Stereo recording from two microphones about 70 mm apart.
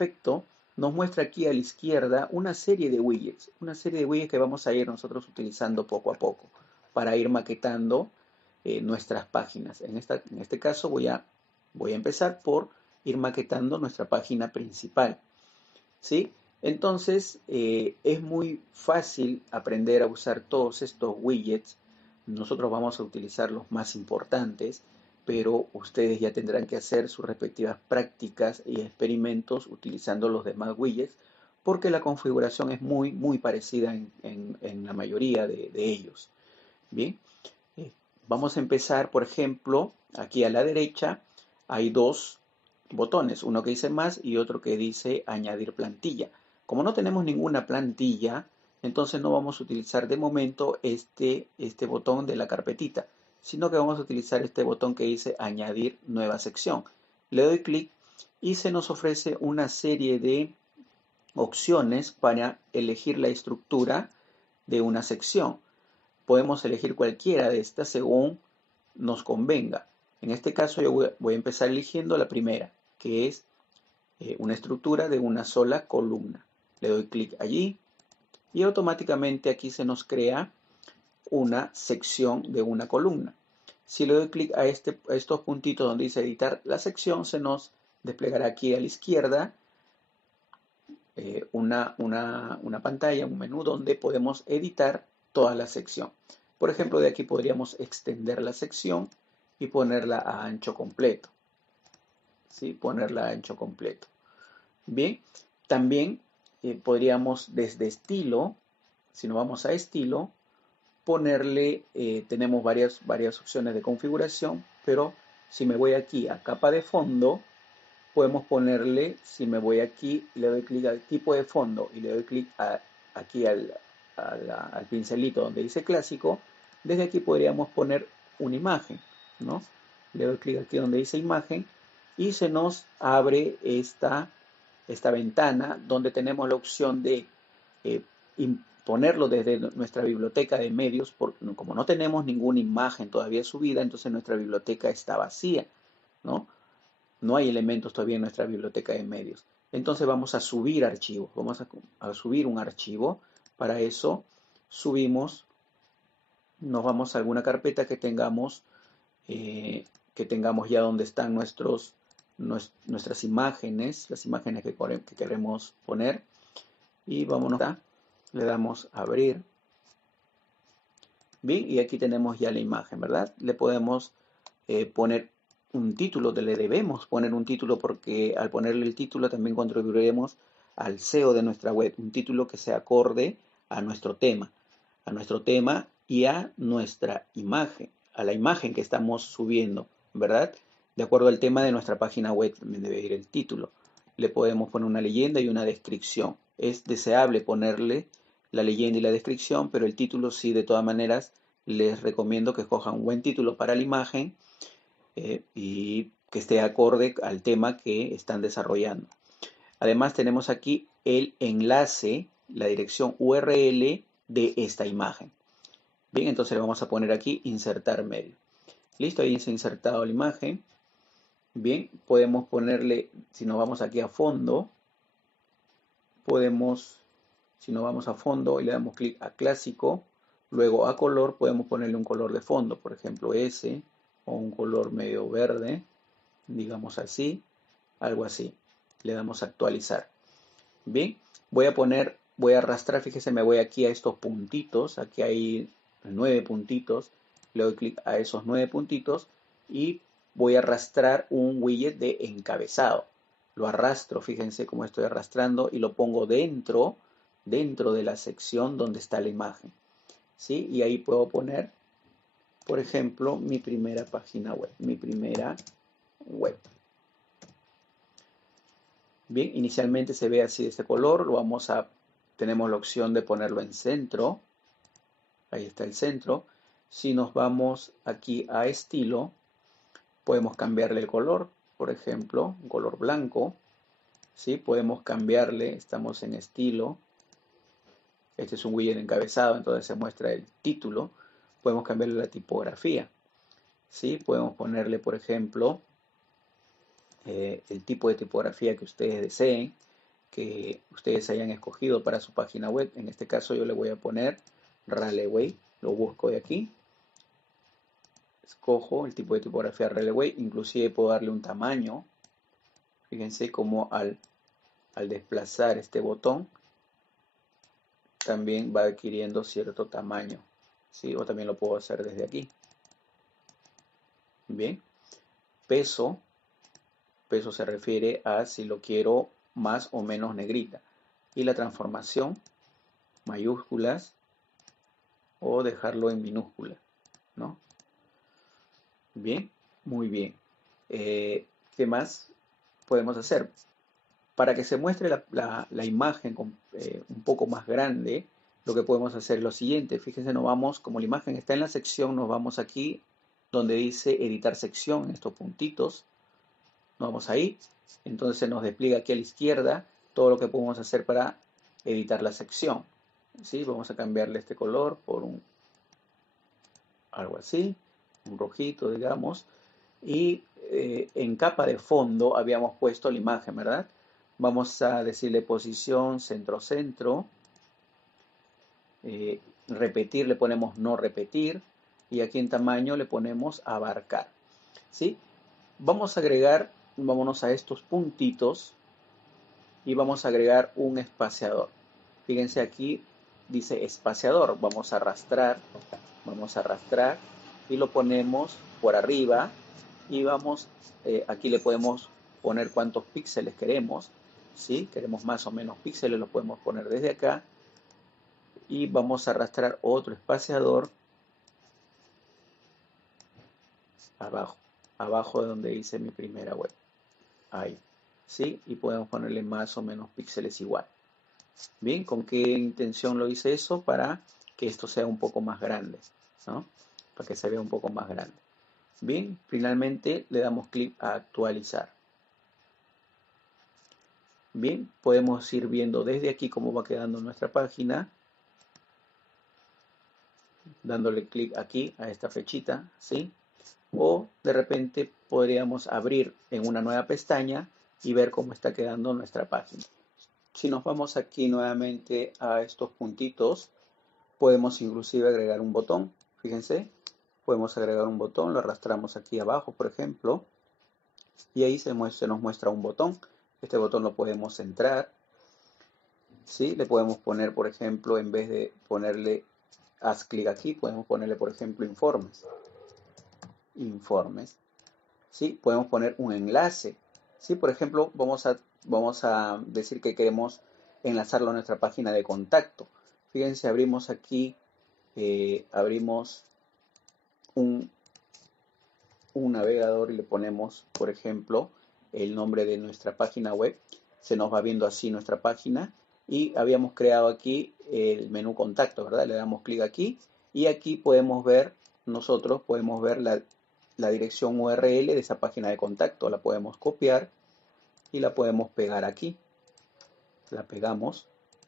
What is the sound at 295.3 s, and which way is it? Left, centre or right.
Speech, left.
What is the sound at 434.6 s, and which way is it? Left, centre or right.
Speech, left.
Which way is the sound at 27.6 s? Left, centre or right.
Left.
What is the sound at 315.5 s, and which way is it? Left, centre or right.
Speech, left.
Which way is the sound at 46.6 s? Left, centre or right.
Left.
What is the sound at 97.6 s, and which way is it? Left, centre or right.
Speech, left.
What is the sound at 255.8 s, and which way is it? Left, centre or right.
Speech, left.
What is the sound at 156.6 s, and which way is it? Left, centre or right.
Speech, left.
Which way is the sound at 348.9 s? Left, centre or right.
Left.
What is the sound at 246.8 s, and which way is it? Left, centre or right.
Speech, left.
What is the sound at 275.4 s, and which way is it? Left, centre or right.
Speech, left.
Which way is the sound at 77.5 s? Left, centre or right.
Left.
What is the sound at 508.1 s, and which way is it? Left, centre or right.
Speech, left.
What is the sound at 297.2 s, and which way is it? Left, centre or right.
Speech, left.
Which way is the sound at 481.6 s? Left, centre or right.
Left.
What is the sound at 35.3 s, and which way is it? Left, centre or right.
Speech, left.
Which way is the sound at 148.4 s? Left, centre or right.
Left.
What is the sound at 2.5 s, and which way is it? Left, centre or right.
Speech, left.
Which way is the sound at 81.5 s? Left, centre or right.
Left.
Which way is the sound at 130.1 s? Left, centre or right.
Left.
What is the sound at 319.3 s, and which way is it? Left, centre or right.
Speech, left.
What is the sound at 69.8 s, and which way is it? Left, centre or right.
Speech, left.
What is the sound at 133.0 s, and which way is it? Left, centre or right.
Speech, left.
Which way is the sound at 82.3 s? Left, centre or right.
Left.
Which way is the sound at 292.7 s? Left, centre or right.
Left.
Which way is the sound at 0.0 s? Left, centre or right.
Left.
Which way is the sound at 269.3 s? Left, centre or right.
Left.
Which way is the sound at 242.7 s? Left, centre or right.
Left.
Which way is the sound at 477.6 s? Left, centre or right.
Left.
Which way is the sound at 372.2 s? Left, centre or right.
Left.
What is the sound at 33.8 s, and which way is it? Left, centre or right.
Speech, left.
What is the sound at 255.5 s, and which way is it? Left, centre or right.
Speech, left.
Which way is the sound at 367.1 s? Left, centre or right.
Left.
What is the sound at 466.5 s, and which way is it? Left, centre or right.
Speech, left.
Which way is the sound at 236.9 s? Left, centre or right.
Left.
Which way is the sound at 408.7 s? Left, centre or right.
Left.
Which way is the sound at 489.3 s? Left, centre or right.
Left.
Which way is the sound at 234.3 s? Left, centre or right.
Left.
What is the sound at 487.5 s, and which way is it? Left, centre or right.
Speech, left.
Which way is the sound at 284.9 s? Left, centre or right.
Left.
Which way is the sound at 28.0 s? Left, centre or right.
Left.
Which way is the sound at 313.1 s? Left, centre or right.
Left.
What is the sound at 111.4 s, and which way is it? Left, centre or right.
Speech, left.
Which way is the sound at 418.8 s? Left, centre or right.
Left.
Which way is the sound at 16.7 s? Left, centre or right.
Left.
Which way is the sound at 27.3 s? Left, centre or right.
Left.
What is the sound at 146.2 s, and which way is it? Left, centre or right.
Pig, left.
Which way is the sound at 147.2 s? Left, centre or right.
Left.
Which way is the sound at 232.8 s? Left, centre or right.
Left.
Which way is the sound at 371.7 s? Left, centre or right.
Left.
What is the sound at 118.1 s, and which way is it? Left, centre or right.
Speech, left.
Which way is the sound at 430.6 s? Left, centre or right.
Left.